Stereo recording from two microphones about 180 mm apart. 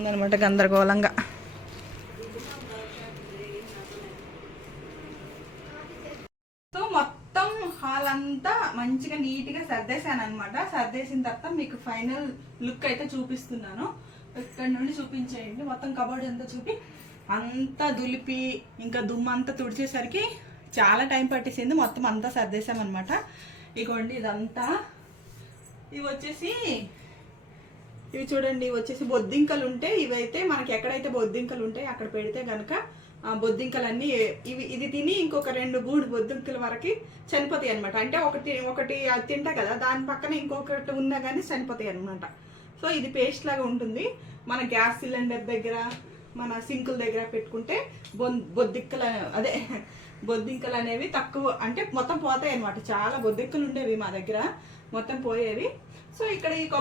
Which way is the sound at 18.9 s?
75° right (ahead or behind).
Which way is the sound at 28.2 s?
30° right (ahead or behind).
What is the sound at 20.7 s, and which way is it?
A woman's voice, 75° right (ahead or behind).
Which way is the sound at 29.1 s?
20° right (ahead or behind).